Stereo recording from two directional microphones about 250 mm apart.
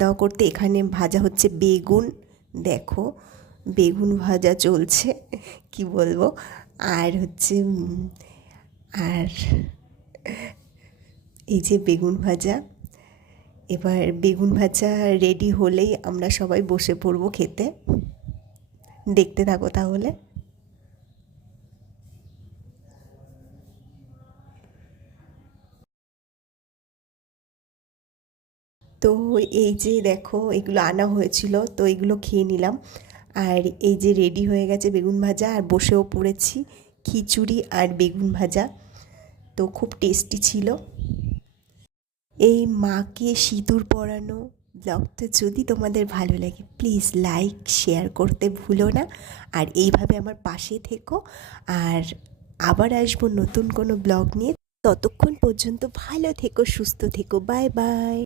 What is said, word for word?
দাওয়া করতে। এখানে ভাজা হচ্ছে বেগুন, দেখো বেগুন ভাজা চলছে, কি বলবো। আর হচ্ছে আর এই যে বেগুন ভাজা, এবার বেগুন ভাজা রেডি হলেই আমরা সবাই বসে পড়বো খেতে। দেখতে থাকো তাহলে। তো এই যে দেখো এগুলো আনা হয়েছিল, তো এগুলো খেয়ে নিলাম। আর এই যে রেডি হয়ে গেছে বেগুন ভাজা, আর বসেও পড়েছি খিচুড়ি আর বেগুন ভাজা। তো খুব টেস্টি ছিল। এই মাকে সিঁদুর পরানো ব্লগটা যদি তোমাদের ভালো লাগে প্লিজ লাইক শেয়ার করতে ভুলো না, আর এইভাবে আমার পাশে থেকো। আর আবার আসবো নতুন কোনো ব্লগ নিয়ে, ততক্ষণ পর্যন্ত ভালো থেকো, সুস্থ থেকো, বাই বাই।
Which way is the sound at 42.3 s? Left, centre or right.
Right.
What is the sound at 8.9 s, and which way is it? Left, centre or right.
A woman's voice, right.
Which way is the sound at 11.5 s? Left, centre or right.
Right.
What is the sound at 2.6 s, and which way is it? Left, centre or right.
A woman's voice, right.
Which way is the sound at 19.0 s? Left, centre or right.
Right.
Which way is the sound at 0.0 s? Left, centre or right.
Right.